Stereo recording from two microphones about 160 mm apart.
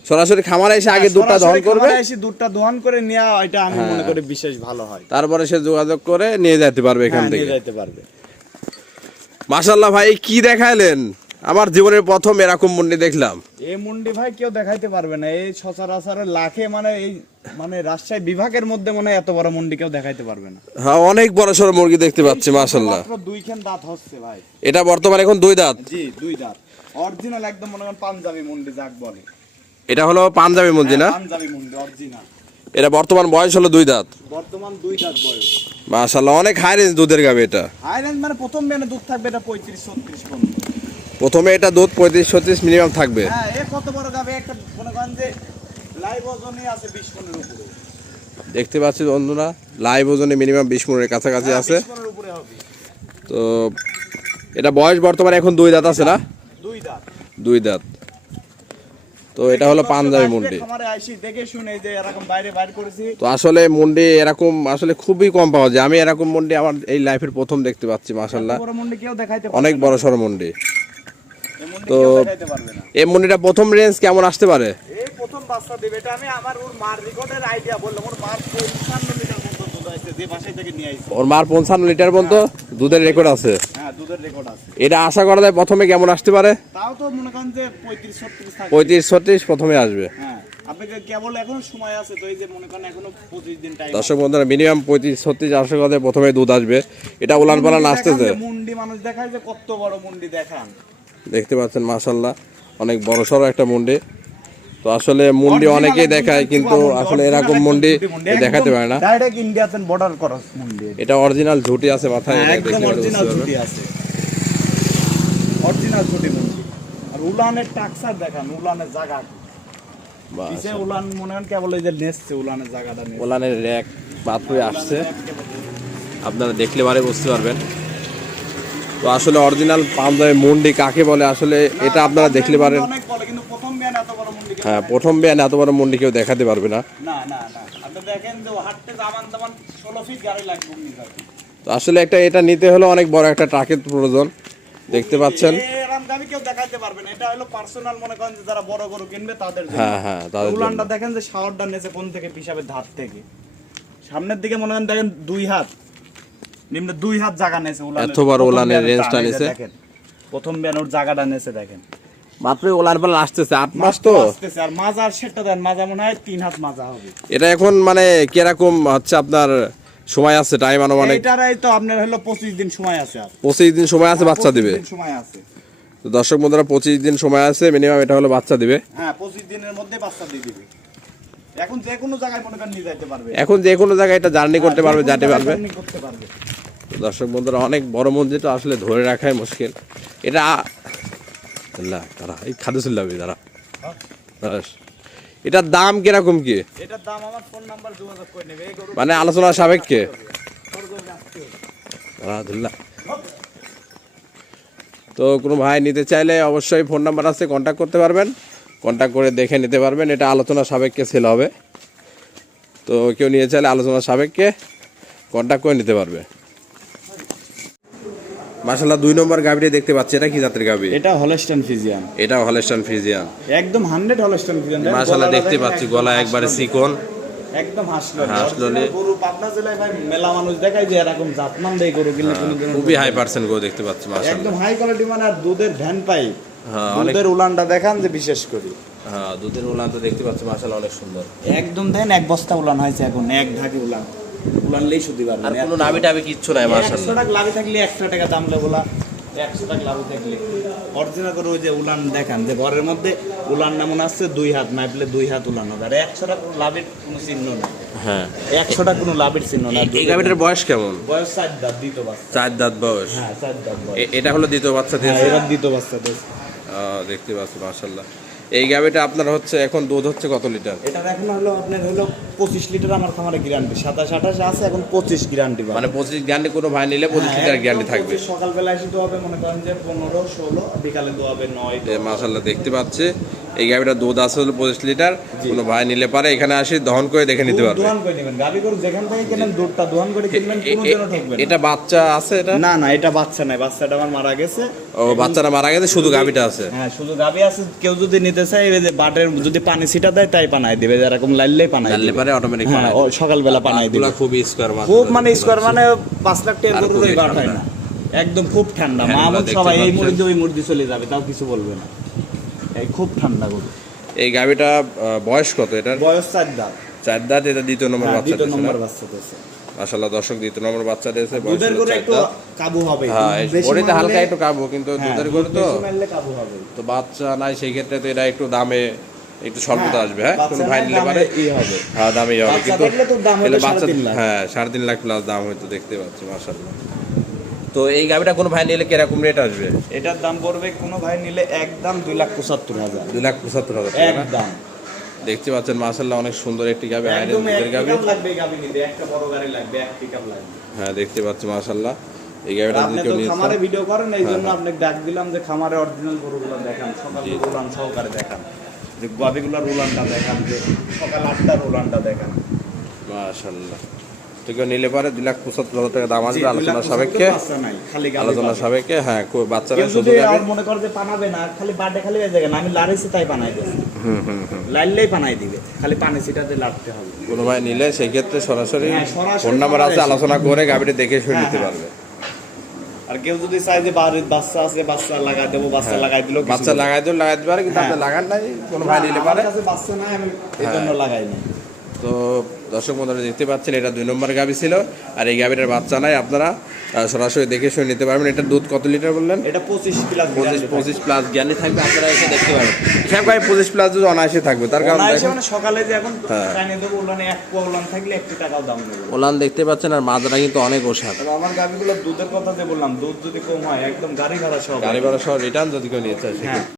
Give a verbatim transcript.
সরাসরি খামারে এসে আগে দুধটা দহন করবে, এসে দুধটা দহন করে নেওয়া এটা আমি মনে করি বিশেষ ভালো হয়। তারপরে সে যোগাযোগ করে নিয়ে যেতে পারবে এখান থেকে, নিয়ে যেতে পারবে। মাশাআল্লাহ ভাই কি দেখাইলেন, আমার জীবনের প্রথম এরকম মুন্ডি দেখলাম। এই মুন্ডি ভাই কেউ দেখাইতে পারবে না, এই সচরাচর লাখে মানে এই মানে রাজশাহী বিভাগের মধ্যে মনে এত বড় মুন্ডি কেউ দেখাইতে পারবে না। হ্যাঁ অনেক বড় সরো মুরগি দেখতে পাচ্ছি মাশাআল্লাহ। মাত্র দুইখান দাঁত হচ্ছে ভাই, এটা বর্তমানে এখন দুই দাঁত। জি দুই দাঁত, অরিজিনাল একদম মনে করেন পাঞ্জাবি মুন্ডি যাক বলে, এটা হলো পাঞ্জাবি মুন্ডি না? পাঞ্জাবি মুন্ডি অরিজিনাল। এটা বর্তমান বয়স হলো দুই দাঁত, বর্তমান দুই দাঁত বয়স। মাশাআল্লাহ অনেক হাই রেঞ্জ দুধের গাবে এটা। হাই রেঞ্জ মানে প্রথম মেনে দুধ থাকবে এটা পঁয়ত্রিশ ছত্রিশ পর্যন্ত। প্রথমে এটা দুধ পঁয়ত্রিশ ছত্রিশ মিনিমাম থাকবে। হ্যাঁ এ কত বড় গাবে, একটা মনে করেন যে লাইভ ওজনই আছে বিশ পনের উপরে। দেখতে পাচ্ছি বন্ধুরা লাইভ ওজনে মিনিমাম বিশ পনের কাছাকাছি আছে। বিশ পনের উপরে হবে। তো এটা বয়স বর্তমানে এখন দুই দাঁত আছে না? দুই দাঁত। দুই দাঁত। তো এটা হলো পাঞ্জাবি মুন্ডি। আমারে আইসি দেখে শুনে যে এরকম বাইরে বাইরে করেছি। তো আসলে মুন্ডি এরকম আসলে খুবই কম পাওয়া যায়। আমি এরকম মুন্ডি আমার এই লাইফের প্রথম দেখতে পাচ্ছি মাশাআল্লাহ। বড় মুন্ডি কেউ দেখাইতে পারবে না, অনেক বড় সরো মুন্ডি। তো এই মুন্ডিটা প্রথম রেঞ্জ কেমন আসতে পারে? এই প্রথম বাচ্চা দেবে এটা আমি আমার ওর মার রেকর্ডের আইডিয়া বললাম। ওর মার পঞ্চান্ন লিটার পর্যন্ত দুধ আছে, যে বাসায় থেকে নিয়ে আইছে। ওর মার পঞ্চান্ন লিটার পর্যন্ত দুধের রেকর্ড আছে। হ্যাঁ দুধের রেকর্ড আছে। এটা আশা করা যায় প্রথমে কেমন আসতে পারে? তাও তো মনে করেন যে পঁয়ত্রিশ ছত্রিশ থাকবে। পঁয়ত্রিশ ছত্রিশ প্রথমে আসবে। হ্যাঁ আপনাকে কেবল এখন সময় আছে, তো এই যে মনে করেন এখনো পঁচিশ দিন টাইম। দর্শক বন্ধুরা মিনিমাম পঁয়ত্রিশ ছত্রিশ আশা করা যায় প্রথমে দুধ আসবে। এটা উলান পালান আসতেছে। মুন্ডি মানুষ দেখায় যে কত বড় মুন্ডি দেখান। দেখতে পাচ্ছেন মাশাআল্লাহ অনেক বড় সরো একটা মুন্ডি। তো আসলে মুন্ডি অনেকেই দেখায় কিন্তু আসলে এরকম মুন্ডি দেখাতে পারে না। ডাইরেক্ট ইন্ডিয়ান বর্ডার ক্রস মুন্ডি। এটা অরিজিনাল ঝুটি আছে মাথায়, একদম অরিজিনাল ঝুটি আছে, অরিজিনাল ঝুটি মুন্ডি। আর উলানের টাকসার দেখেন, উলানের জায়গা পিছে উলান মনে করেন কেবল এই যে নেসছে উলানের জায়গাটা নেস, উলানের র‍্যাক পাথরে আসছে, আপনারা দেখলে বারে বুঝতে পারবেন। তো আসলে অরিজিনাল পাঞ্জাবি মুন্ডি কাকে বলে আসলে এটা আপনারা দেখলে পারেন। হ্যাঁ প্রথম বিয়ান এত বড় মুন্ডি কেউ দেখাতে পারবে না। না না না আপনি দেখেন যে হাটতে জামান জামান ষোলো ফিট গাড়ি লাগবে নিতে। তো আসলে একটা এটা নিতে হলে অনেক বড় একটা ট্রাকের প্রয়োজন। দেখতে পাচ্ছেন এরকম গাবি কেউ দেখাতে পারবে না। এটা হলো পার্সোনাল মনে করেন যে যারা বড় গরু কিনবে তাদের জন্য। হ্যাঁ হ্যাঁ তাদের উলানটা দেখেন যে শাওয়ারটা নেছে কোন থেকে পিছাবে ধার থেকে সামনের দিকে মনে করেন দেখেন দুই হাত নিম্নে দুই হাত জায়গা নেছে উলানের। এত বড় উলানের রেঞ্জটা নেছে দেখেন, প্রথম বিয়ানোর জায়গাটা নেছে দেখেন। মাত্র ওলার পাল আসতেছে আট মাস তো আসতেছে। আর মাজার সেটটা দেন, মাজা মনে হয় তিন হাত মাজা হবে। এটা এখন মানে কি রকম হচ্ছে আপনার সময় আছে টাইম আনুমানিক? এটারই তো আপনার হলো পঁচিশ দিন সময় আছে। আর পঁচিশ দিন সময় আছে বাচ্চা দিবে। পঁচিশ দিন সময় আছে। তো দর্শক বন্ধুরা পঁচিশ দিন সময় আছে মিনিমাম, এটা হলো বাচ্চা দিবে। হ্যাঁ পঁচিশ দিনের মধ্যে বাচ্চা দিয়ে দিবে। এখন যে কোনো জায়গায় মনে করেন নিয়ে যেতে পারবে। এখন যে কোনো জায়গায় এটা জার্নি করতে পারবে, যেতে পারবে, জার্নি করতে পারবে। দর্শক বন্ধুরা অনেক বড় মঞ্জি তো আসলে ধরে রাখাই মুশকিল। এটা আল্লাহ তারা এই খাদ্য চলবে তারা। এটার দাম কিরকম কি? এটার দাম আমার ফোন নাম্বার যোগাযোগ করে নেবে মানে আলোচনা সাপেক্ষে। তো কোনো ভাই নিতে চাইলে অবশ্যই ফোন নাম্বার আছে, কন্ট্যাক্ট করতে পারবেন, কন্ট্যাক্ট করে দেখে নিতে পারবেন। এটা আলোচনা সাপেক্ষে সেল হবে। তো কেউ নিয়ে চাইলে আলোচনা সাপেক্ষে কন্ট্যাক্ট করে নিতে পারবে। মাশাআল্লাহ দুই নম্বর গাবিটা দেখতে পাচ্ছি, এটা কি জাতের গাবি? এটা হলস্টাইন ফ্রিজিয়ান। এটা হলস্টাইন ফ্রিজিয়ান, একদম হান্ড্রেড হলস্টাইন ফ্রিজিয়ান। মাশাআল্লাহ দেখতে পাচ্ছি গলা একবারে চিকন, একদম হাসলো হাসলোলে গরু পাবনা জেলায় ভাই মেলা মানুষ দেখায় যে এরকম জাতমান দেই গরু কিনলে কোনদিন খুবই হাই পার্সেন্ট গরু দেখতে পাচ্ছি মাশাআল্লাহ, একদম হাই কোয়ালিটি মানে। আর দুধের ভ্যান পাই, হ্যাঁ দুধের উলানটা দেখান যে বিশেষ করে, হ্যাঁ দুধের উলানটা দেখতে পাচ্ছি মাশাআল্লাহ অনেক সুন্দর, একদম দেন এক বস্তা উলান হয়েছে এখন, এক ঢাকি উলান উলানলেই শুধু পারবেন, আর কোনো নাভি টাভি কিচ্ছু নাই মাশাআল্লাহ। একশো টাকা লাভি থাকলে একশো টাকা দাম লে বলা, একশো টাকা লাভি থাকলে অরিজিনাল করে ওই যে উলান দেখান যে ঘরের মধ্যে উলান নামন আছে, দুই হাত মাপলে দুই হাত উলান হবে, আর একশো টাকা লাভের কোনো চিহ্ন নাই। হ্যাঁ একশো টাকা কোনো লাভের চিহ্ন না। এই গাবিটার বয়স কেমন? বয়স চার দাঁত, দ্বিতীয় বাচ্চা। চার দাঁত বয়স? হ্যাঁ চার দাঁত বয়স। এটা হলো দ্বিতীয় বাচ্চা দিয়েছে? এটা দ্বিতীয় বাচ্চা দিয়েছে। দেখতে পাচ্ছি মাশাআল্লাহ। এই গাবিটা আপনার হচ্ছে এখন দুধ হচ্ছে কত লিটার? এটা এখন হলো আপনার হলো পঁচিশ লিটার আমার খামারে গ্যারান্টি, সাতাশ আঠাশ আছে এখন পঁচিশ গ্যারান্টি, মানে পঁচিশ গ্যারান্টি কোনো ভাই নিলে পঁচিশ লিটার গ্যারান্টি থাকবে। সকালবেলা এসে দোয়াবে মনে করেন যে পনেরো ষোলো, বিকালে দোয়াবে নয়। মাশাআল্লাহ দেখতে পাচ্ছে এই গাবিটা দুধ আছে হলো পঁচিশ লিটার, কোনো ভাই নিলে পারে এখানে আসি দহন করে দেখে নিতে পারবে। দহন করে নেবেন গাবি গরু যেখান থেকে কিনেন দুধটা দহন করে কিনবেন, কোনো জন্য ঠকবে না। এটা বাচ্চা আছে? এটা না না এটা বাচ্চা নাই, বাচ্চাটা আমার মারা গেছে। ও বাচ্চাটা মারা গেছে, শুধু গাবিটা আছে? হ্যাঁ শুধু গাবি আছে। কেউ যদি নিতে চায় এই যে বাটের যদি পানি ছিটা দেয় তাই পানায় দিবে, এরকম লাইলেই পানায় দিলে পারে অটোমেটিক পানায়, সকালবেলা পানায় দিবে। খুব স্কয়ার মাছ, খুব মানে স্কয়ার মানে পাঁচ লাখ টাকার গরুই বাট হয় না, একদম খুব ঠান্ডা। মামুদ সবাই এই মুরগি ওই মুরগি চলে যাবে তাও কিছু বলবে না, এই খুব ঠান্ডা গরু। এই গাবিটা বয়স কত? এটার বয়স চার দাঁত। চার দাঁত। এটা দ্বিতীয় নম্বর বাচ্চা? দ্বিতীয় নম্বর বাচ্চা দিয়েছে মাশাআল্লাহ। দর্শক দ্বিতীয় নম্বর বাচ্চা দিয়েছে, দুধের গরু একটু কাবু হবে, হ্যাঁ ওইটা হালকা একটু কাবু, কিন্তু দুধের গরু তো মারলে কাবু হবে, তো বাচ্চা নাই সেই ক্ষেত্রে তো এটা একটু দামে একটু স্বল্পতা আসবে। হ্যাঁ কোনো ভাই নিলে পারে এই হবে, হ্যাঁ দামই হবে, কিন্তু এলে বাচ্চা হ্যাঁ সাড়ে তিন লাখ প্লাস দাম হয়তো দেখতে পাচ্ছি মাশাআল্লাহ। তো এই গাবিটা কোনো ভাই নিলে কিরকম রেট আসবে? এটার দাম পড়বে কোনো ভাই নিলে একদম দুই লাখ পঁচাত্তর হাজার। দুই লাখ পঁচাত্তর হাজার একদম। দেখতে পাচ্ছেন মাশাআল্লাহ অনেক সুন্দর একটি গাবি, হাইরের দুধের গাবি। লাগবে গাবি নিতে একটা বড় গাড়ি লাগবে, এক পিকআপ লাগবে। হ্যাঁ দেখতে পাচ্ছেন মাশাআল্লাহ এই গাবিটা যদি কেউ নিতে খামারে ভিডিও করেন এইজন্য আপনাকে ডাক দিলাম যে খামারে অরিজিনাল গরুগুলো দেখান, সকাল উলান সহকারে দেখান, যে গাবিগুলোর উলানটা দেখান, যে সকাল আটটার উলানটা দেখান মাশাআল্লাহ। তো কেউ নিলে পারে দুই লাখ পঁচাত্তর হাজার টাকা দাম আসবে আলোচনা সাপেক্ষে, আলোচনা সাপেক্ষে। হ্যাঁ বাচ্চারা শুধু মনে করে যে পানাবে না, খালি বাটে খালি এই জায়গা না আমি লাড়াইছি তাই পানাই দেব, হুম হুম হুম লাইলেই পানাই দিবে, খালি পানি ছিটাতে লাগতে হবে। কোনো ভাই নিলে সেই ক্ষেত্রে সরাসরি ফোন নাম্বার আছে, আলোচনা করে গাবিটা দেখে শুনে নিতে পারবে। আর কেউ যদি চায় যে বাড়ির বাচ্চা আছে বাচ্চা লাগাই দেবো, বাচ্চা লাগাই দিল, বাচ্চা লাগাই দিল লাগাই দিতে পারে, কিন্তু আপনি লাগান নাই কোনো ভাই নিলে পারে, বাচ্চা নাই আমি এই জন্য লাগাই না। তো দর্শক বন্ধুরা দেখতে পাচ্ছেন এটা দুই নম্বর গাবি ছিল, আর এই গাবিটার বাচ্চা নাই, আপনারা সরাসরি দেখে শুনে নিতে পারবেন। এটার দুধ কত লিটার বললেন? এটা পঁচিশ প্লাস পঁচিশ পঁচিশ প্লাস জ্ঞানী থাকবে, আপনারা এসে দেখতে পারবেন। সব গাবি পঁচিশ প্লাস দুধ অনায়াসে থাকবে, তার কারণ মানে সকালে যে এখন টাইনে দেবো উলানে এক পোয়া উলান থাকলে একটু টাকাও দাম নেবে। উলান দেখতে পাচ্ছেন, আর মাজাটা কিন্তু অনেক ওষাদ। আমার গাবিগুলো দুধের কথা যে বললাম, দুধ যদি কম হয় একদম গাড়ি ভাড়া সহ গাড়ি ভাড়া সহ রিটার্ন যদি কেউ নিতে চায়।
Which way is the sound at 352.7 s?
45° right (ahead or behind).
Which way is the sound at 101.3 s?
15° left (ahead or behind).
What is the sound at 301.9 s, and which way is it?
A man's voice, 25° left (ahead or behind).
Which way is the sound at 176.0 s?
5° right (ahead or behind).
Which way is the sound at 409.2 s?
30° left (ahead or behind).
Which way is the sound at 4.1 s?
35° left (ahead or behind).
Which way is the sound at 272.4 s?
40° right (ahead or behind).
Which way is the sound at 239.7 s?
15° right (ahead or behind).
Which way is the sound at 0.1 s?
Centre (ahead or behind).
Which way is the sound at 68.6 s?
70° left (ahead or behind).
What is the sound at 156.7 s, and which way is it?
A man's voice, 15° right (ahead or behind).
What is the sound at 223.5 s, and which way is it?
Speech, 50° right (ahead or behind).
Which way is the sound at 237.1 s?
30° right (ahead or behind).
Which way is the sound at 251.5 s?
65° right (ahead or behind).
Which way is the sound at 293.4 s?
40° right (ahead or behind).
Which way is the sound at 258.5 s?
30° right (ahead or behind).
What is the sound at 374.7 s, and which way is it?
A man's voice, 65° left (ahead or behind).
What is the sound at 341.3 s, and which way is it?
A man's voice, 5° right (ahead or behind).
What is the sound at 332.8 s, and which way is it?
Speech, 65° right (ahead or behind).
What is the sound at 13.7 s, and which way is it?
Speech, 90° left.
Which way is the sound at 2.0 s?
90° left.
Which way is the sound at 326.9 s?
Centre (ahead or behind).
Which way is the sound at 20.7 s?
Centre (ahead or behind).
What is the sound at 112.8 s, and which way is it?
Speech, 80° left.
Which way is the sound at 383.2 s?
50° left (ahead or behind).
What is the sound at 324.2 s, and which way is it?
A man's voice, 5° right (ahead or behind).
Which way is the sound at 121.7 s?
50° right (ahead or behind).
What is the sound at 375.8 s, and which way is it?
Speech, 90° left.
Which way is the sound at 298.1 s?
90° right.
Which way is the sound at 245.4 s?
10° right (ahead or behind).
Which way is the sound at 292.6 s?
30° right (ahead or behind).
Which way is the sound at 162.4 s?
20° right (ahead or behind).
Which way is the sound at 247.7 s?
65° right (ahead or behind).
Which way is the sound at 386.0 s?
55° left (ahead or behind).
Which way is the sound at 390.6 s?
Centre (ahead or behind).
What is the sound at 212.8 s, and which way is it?
A man's voice, centre (ahead or behind).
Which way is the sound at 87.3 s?
45° right (ahead or behind).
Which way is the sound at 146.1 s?
20° right (ahead or behind).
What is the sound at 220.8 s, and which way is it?
Speech, 55° right (ahead or behind).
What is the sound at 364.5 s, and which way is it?
A man's voice, 10° left (ahead or behind).